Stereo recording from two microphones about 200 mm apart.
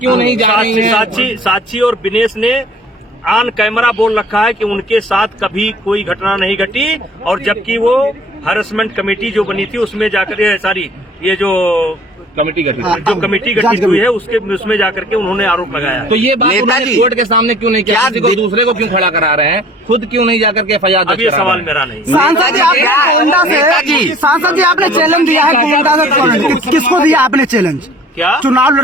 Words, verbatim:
क्यों नहीं जा रही हैं? साक्षी साक्षी और विनेश ने ऑन कैमरा बोल रखा है कि उनके साथ कभी कोई घटना नहीं घटी, और जबकि वो हैरेसमेंट कमेटी जो बनी थी उसमें जाकर सारी ये जो कमेटी गठित जो कमेटी गठित हुई है उसके उसमें जाकर के उन्होंने आरोप लगाया। तो ये बात उन्होंने कोर्ट के सामने क्यों नहीं किया? किसी को दूसरे को क्यों खड़ा करा रहे हैं? खुद क्यों नहीं जाकर के एफ आई आर? अब ये सवाल मेरा नहीं। सांसद जी आपने सांसद जी आपने चैलेंज दिया है, किसको दिया आपने चैलेंज? क्या चुनाव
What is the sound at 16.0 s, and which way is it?
A man's voice, 30° right (ahead or behind).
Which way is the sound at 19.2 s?
30° right (ahead or behind).